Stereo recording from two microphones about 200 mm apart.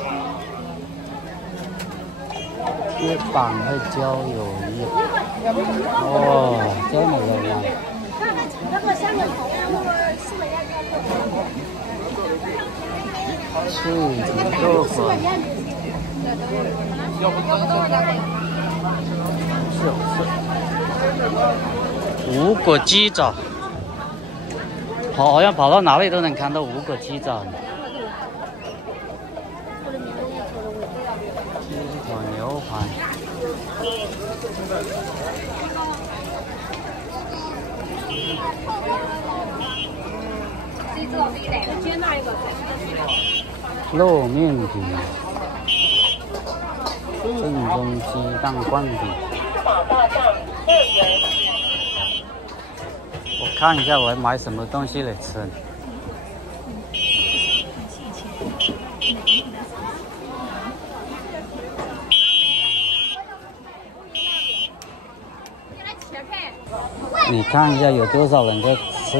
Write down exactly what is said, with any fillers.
月榜会交友谊。哦，这么热闹。脆皮豆腐。是是。无果鸡爪。好像跑到哪里都能看到无果鸡爪。 牛排，肉面饼，正宗鸡蛋灌饼。我看一下我要买什么东西来吃。 你看一下有多少人在吃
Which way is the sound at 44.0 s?
15° right (ahead or behind).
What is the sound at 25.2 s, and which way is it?
A man's voice, centre (ahead or behind).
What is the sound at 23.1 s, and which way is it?
Speech, centre (ahead or behind).